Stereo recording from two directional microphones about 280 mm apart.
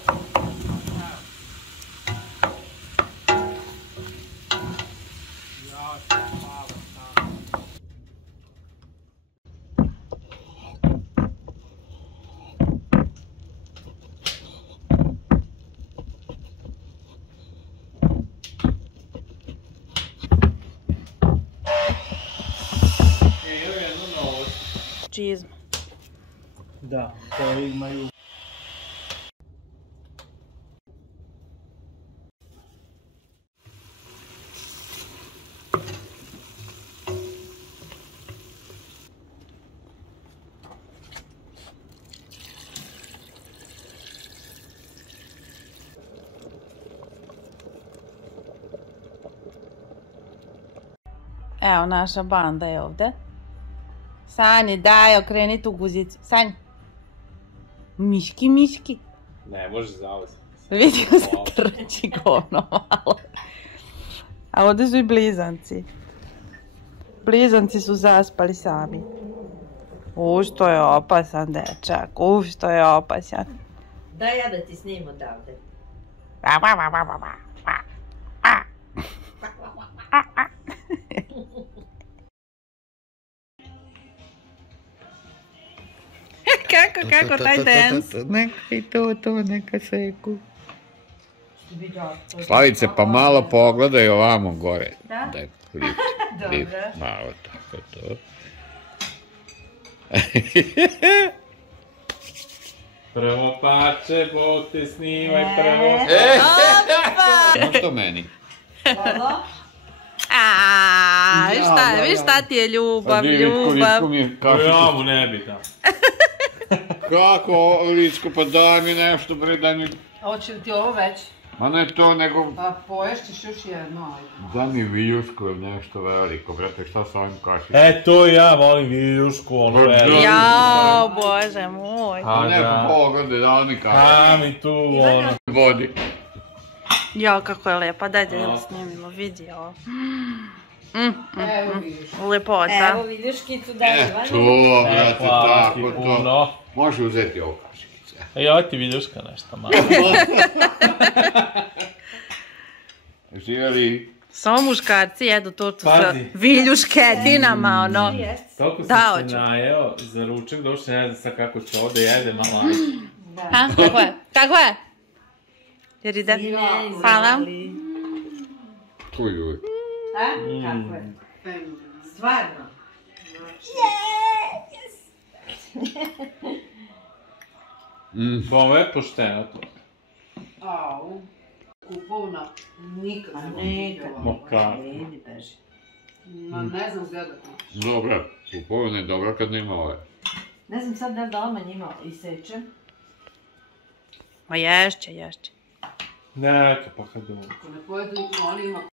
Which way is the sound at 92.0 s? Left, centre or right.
Centre.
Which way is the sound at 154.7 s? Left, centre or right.
Centre.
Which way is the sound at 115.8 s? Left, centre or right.
Centre.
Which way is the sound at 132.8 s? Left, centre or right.
Right.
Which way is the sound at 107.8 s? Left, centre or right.
Right.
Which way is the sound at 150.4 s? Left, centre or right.
Centre.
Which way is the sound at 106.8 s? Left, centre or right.
Centre.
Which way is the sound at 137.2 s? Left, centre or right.
Centre.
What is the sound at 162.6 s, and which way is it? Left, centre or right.
Speech, centre.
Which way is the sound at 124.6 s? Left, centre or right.
Right.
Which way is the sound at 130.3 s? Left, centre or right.
Centre.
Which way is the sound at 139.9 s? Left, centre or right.
Centre.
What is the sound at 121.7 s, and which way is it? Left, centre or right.
Speech, right.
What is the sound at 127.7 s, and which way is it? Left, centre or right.
Speech, left.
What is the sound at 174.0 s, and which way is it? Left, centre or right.
Baby cry, centre.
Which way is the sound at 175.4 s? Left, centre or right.
Centre.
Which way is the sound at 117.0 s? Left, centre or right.
Right.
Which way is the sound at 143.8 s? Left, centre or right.
Right.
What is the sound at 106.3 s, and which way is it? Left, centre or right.
Speech, centre.